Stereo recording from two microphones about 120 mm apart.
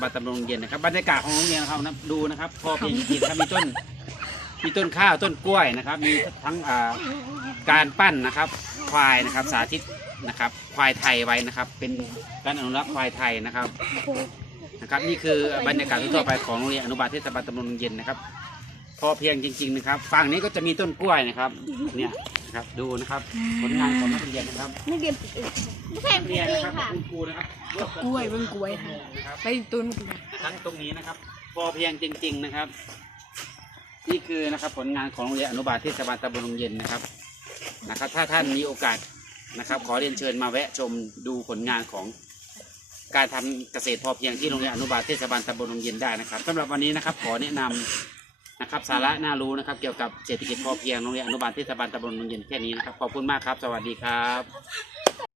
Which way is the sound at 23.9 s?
15° right (ahead or behind).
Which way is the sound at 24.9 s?
Centre (ahead or behind).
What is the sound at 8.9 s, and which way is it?
Speech, 25° left (ahead or behind).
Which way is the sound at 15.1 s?
5° left (ahead or behind).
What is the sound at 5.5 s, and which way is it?
Speech, 15° left (ahead or behind).